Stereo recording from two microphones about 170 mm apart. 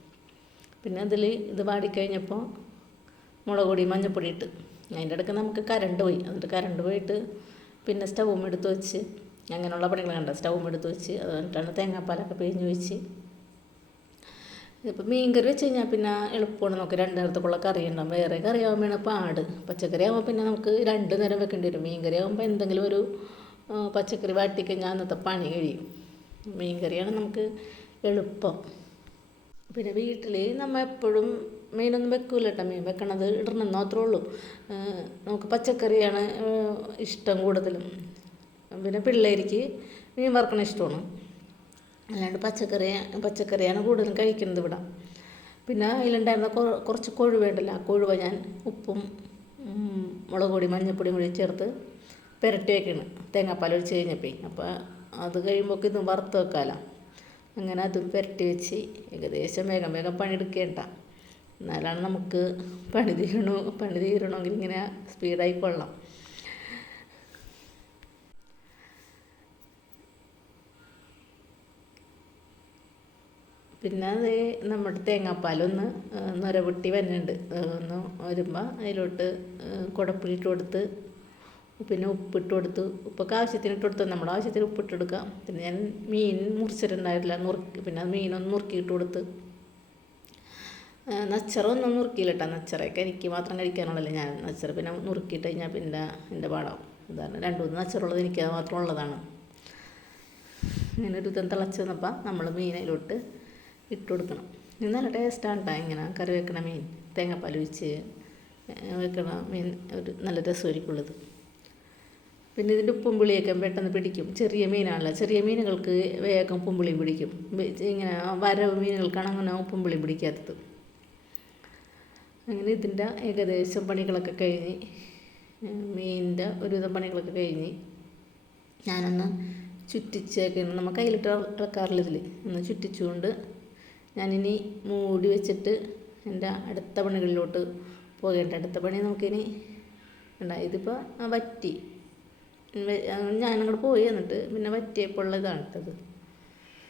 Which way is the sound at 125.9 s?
15° left (ahead or behind).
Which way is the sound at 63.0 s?
10° left (ahead or behind).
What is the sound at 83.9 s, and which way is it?
Speech, 5° left (ahead or behind).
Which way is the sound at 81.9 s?
10° left (ahead or behind).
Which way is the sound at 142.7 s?
10° left (ahead or behind).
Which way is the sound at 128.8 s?
10° left (ahead or behind).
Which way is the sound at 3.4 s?
5° left (ahead or behind).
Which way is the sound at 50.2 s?
10° left (ahead or behind).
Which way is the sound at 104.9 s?
10° left (ahead or behind).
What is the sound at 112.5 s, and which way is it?
Speech, 10° left (ahead or behind).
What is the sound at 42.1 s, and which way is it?
Speech, 10° left (ahead or behind).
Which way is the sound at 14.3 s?
5° left (ahead or behind).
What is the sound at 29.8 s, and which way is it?
A woman's voice, 15° left (ahead or behind).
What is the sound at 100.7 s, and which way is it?
Speech, 10° left (ahead or behind).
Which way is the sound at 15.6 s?
5° left (ahead or behind).